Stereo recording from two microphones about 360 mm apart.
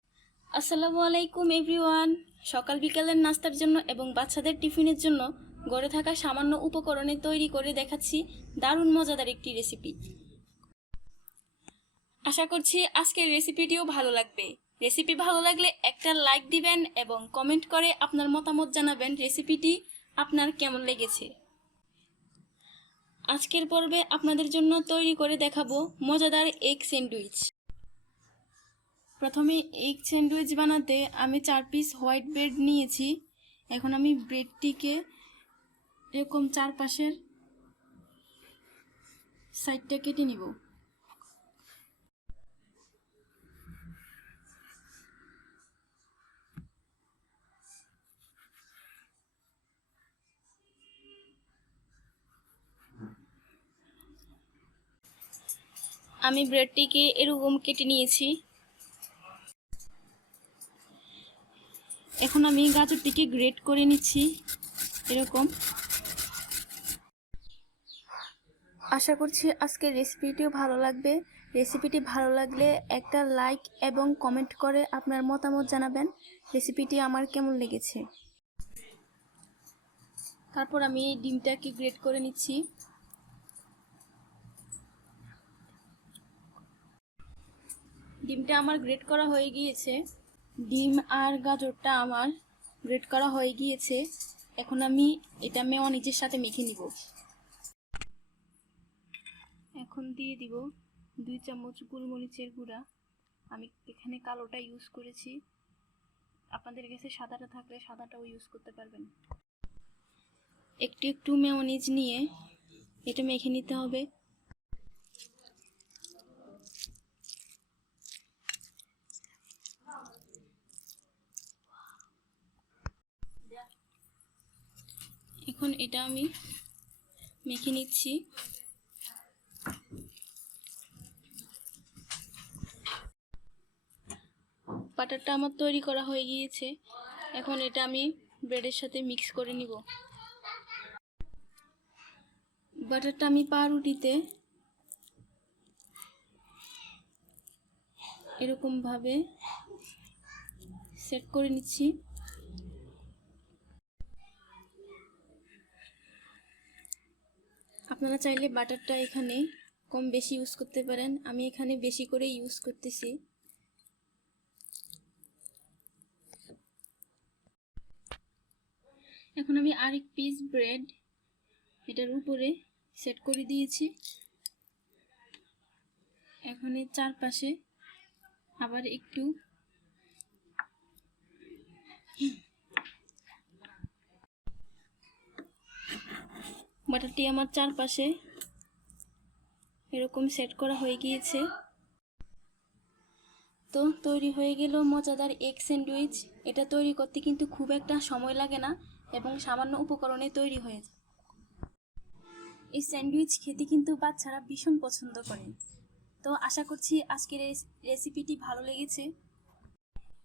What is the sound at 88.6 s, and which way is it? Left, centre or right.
Speech, right.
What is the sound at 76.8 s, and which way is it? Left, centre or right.
Speech, centre.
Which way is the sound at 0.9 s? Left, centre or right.
Centre.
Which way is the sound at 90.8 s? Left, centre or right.
Centre.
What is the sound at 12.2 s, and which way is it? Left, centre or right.
A woman's voice, centre.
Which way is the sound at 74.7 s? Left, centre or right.
Right.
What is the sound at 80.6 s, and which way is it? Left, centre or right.
Speech, centre.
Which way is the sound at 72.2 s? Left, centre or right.
Right.